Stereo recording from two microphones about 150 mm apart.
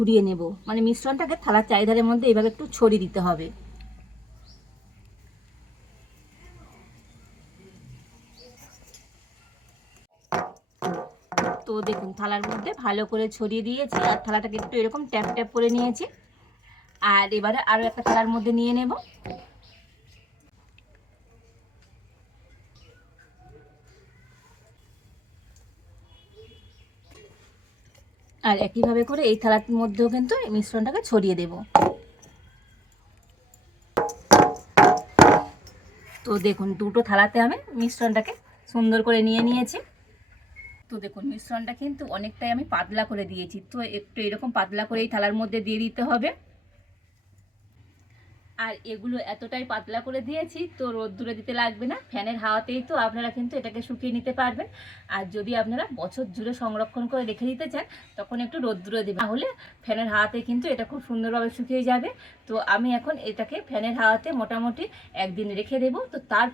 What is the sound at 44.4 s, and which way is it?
Speech, 15° right (ahead or behind).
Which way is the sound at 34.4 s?
25° right (ahead or behind).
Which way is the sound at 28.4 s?
30° right (ahead or behind).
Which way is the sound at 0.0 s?
30° right (ahead or behind).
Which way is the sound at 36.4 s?
25° right (ahead or behind).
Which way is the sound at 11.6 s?
30° right (ahead or behind).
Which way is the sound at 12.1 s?
35° right (ahead or behind).